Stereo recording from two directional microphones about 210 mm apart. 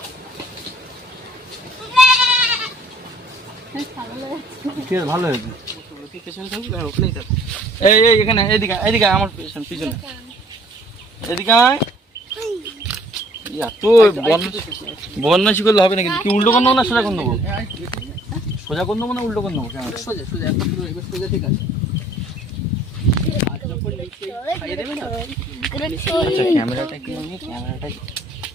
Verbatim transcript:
ভালো এই এখানে এদিকে এদিকে আমার পিছনে পিছনে এদিকে এত বন্যাসি করলে হবে নাকি কি উল্টো করে নেবো না সোজা করে নেবো সোজা করে নেবো না উল্টো করে নেবো সোজা সোজা সোজা ঠিক আছে ক্যামেরাটা কি ক্যামেরাটা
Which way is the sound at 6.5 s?
Centre (ahead or behind).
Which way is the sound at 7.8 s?
35° left (ahead or behind).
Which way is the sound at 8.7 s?
10° right (ahead or behind).